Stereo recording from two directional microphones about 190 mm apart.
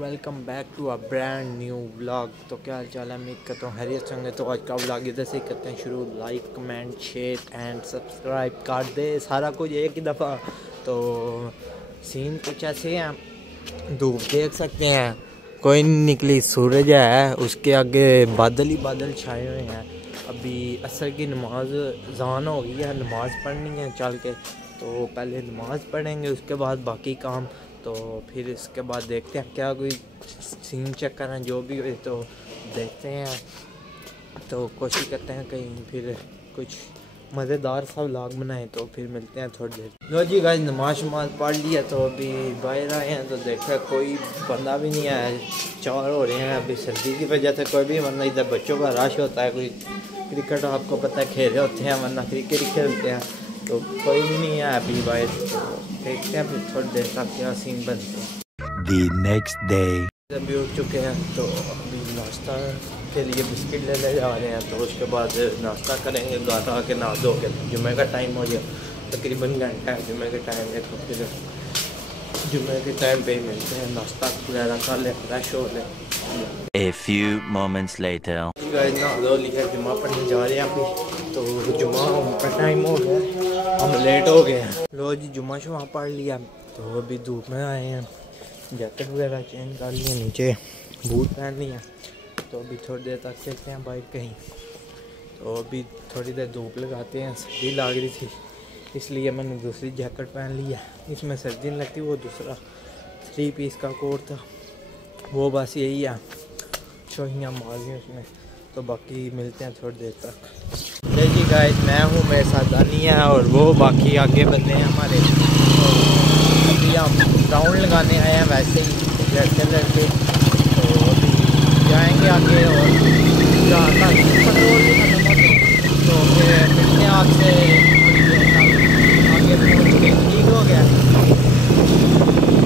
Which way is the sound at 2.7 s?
Centre (ahead or behind).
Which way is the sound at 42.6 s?
10° left (ahead or behind).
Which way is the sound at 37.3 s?
5° left (ahead or behind).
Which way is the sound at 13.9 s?
Centre (ahead or behind).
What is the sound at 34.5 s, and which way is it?
Speech, 5° left (ahead or behind).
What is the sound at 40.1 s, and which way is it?
Speech, 5° left (ahead or behind).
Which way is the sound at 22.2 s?
5° left (ahead or behind).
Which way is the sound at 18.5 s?
15° left (ahead or behind).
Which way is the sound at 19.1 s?
Centre (ahead or behind).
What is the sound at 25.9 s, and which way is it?
Speech, 5° left (ahead or behind).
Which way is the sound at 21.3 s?
10° left (ahead or behind).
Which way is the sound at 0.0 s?
Centre (ahead or behind).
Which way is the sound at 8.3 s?
Centre (ahead or behind).